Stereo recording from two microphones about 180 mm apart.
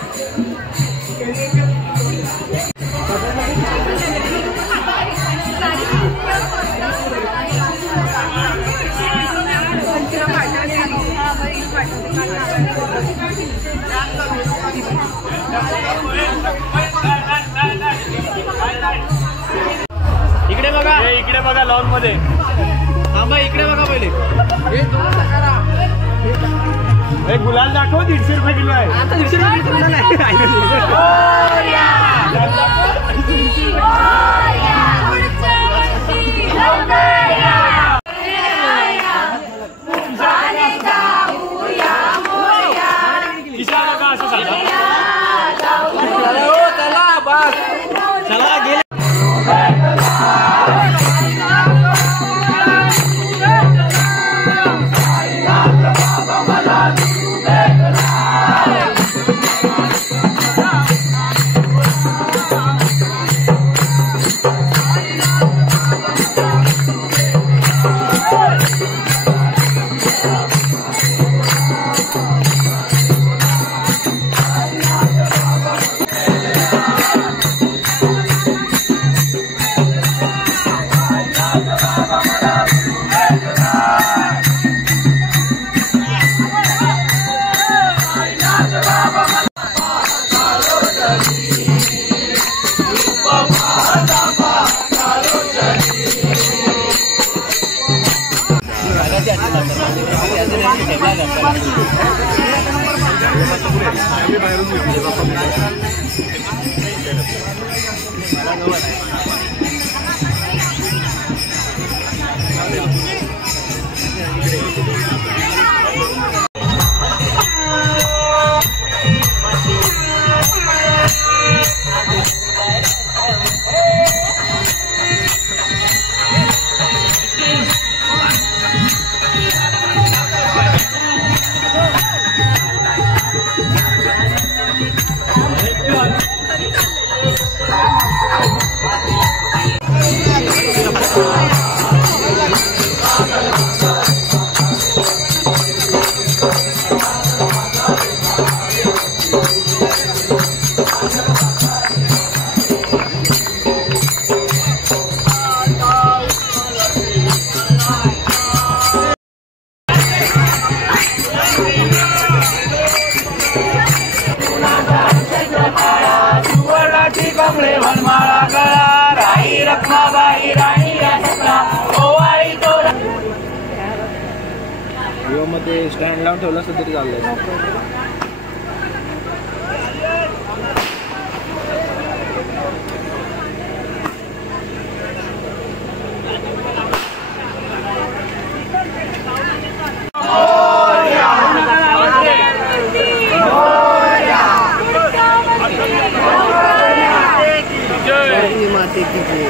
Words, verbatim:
इकडे बघा, इकडे बघा लॉन मध्ये थांबा, इकडे बघा पहिले हे गुलाल दाखव, दीडशे रुपये किलो आहे आता, दीडशे चला गेले मध्ये स्टँड लावून ठेवलं असं तरी चाललंय. माते की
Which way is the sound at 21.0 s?
25° left (ahead or behind).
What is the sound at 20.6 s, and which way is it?
Music, 45° left (ahead or behind).